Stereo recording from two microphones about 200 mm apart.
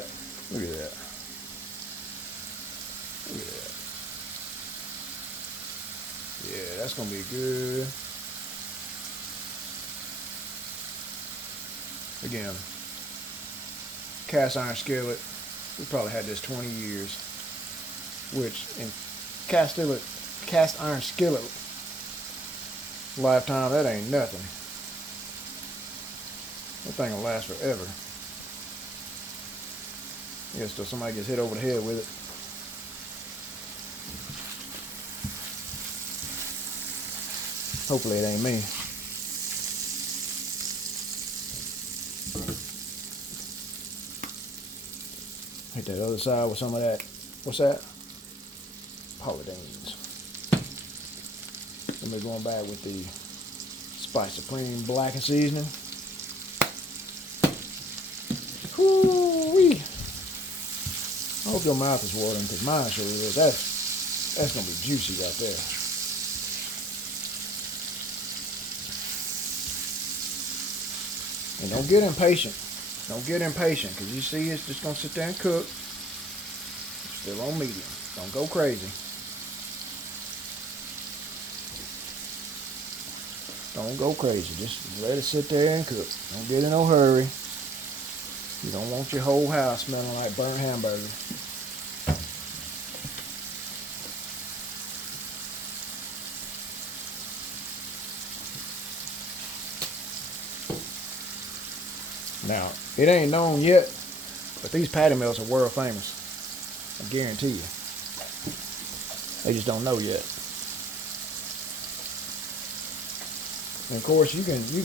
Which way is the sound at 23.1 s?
Centre (ahead or behind).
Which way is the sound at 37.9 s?
15° left (ahead or behind).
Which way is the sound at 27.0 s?
Centre (ahead or behind).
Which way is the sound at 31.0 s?
Centre (ahead or behind).